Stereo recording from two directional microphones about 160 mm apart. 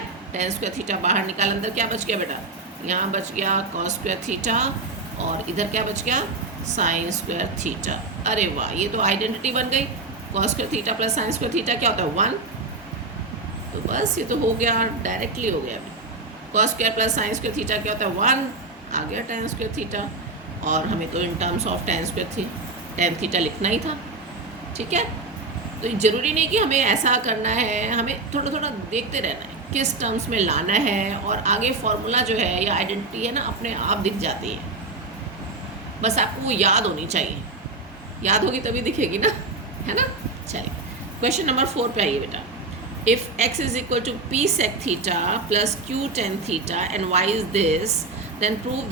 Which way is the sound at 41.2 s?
45° right (ahead or behind).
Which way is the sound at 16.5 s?
50° right (ahead or behind).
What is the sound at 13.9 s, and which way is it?
A woman's voice, 50° right (ahead or behind).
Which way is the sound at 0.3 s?
45° right (ahead or behind).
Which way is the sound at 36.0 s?
45° right (ahead or behind).